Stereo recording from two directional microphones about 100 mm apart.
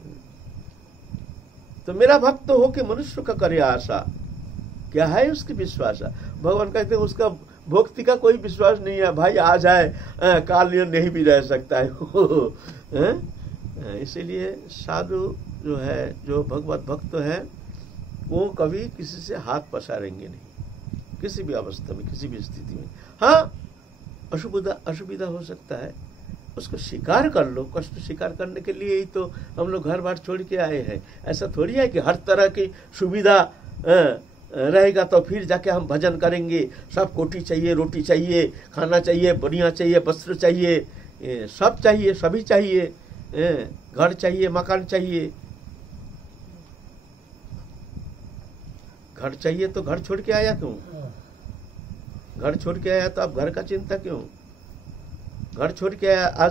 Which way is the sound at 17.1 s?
5° right (ahead or behind).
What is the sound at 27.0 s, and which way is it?
A man's voice, 5° right (ahead or behind).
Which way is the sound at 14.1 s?
15° right (ahead or behind).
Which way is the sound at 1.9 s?
5° right (ahead or behind).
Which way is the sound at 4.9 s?
10° right (ahead or behind).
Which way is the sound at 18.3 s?
20° right (ahead or behind).